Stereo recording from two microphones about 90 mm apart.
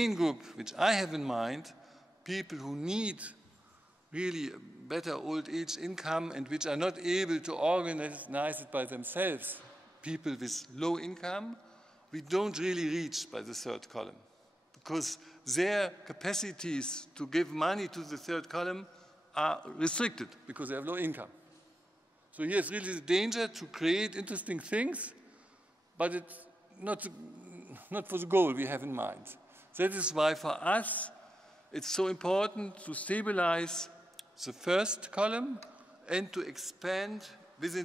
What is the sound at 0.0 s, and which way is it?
A man's voice, 5° right (ahead or behind).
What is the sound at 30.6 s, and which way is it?
A man's voice, 15° left (ahead or behind).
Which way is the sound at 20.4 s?
15° right (ahead or behind).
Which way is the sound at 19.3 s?
10° left (ahead or behind).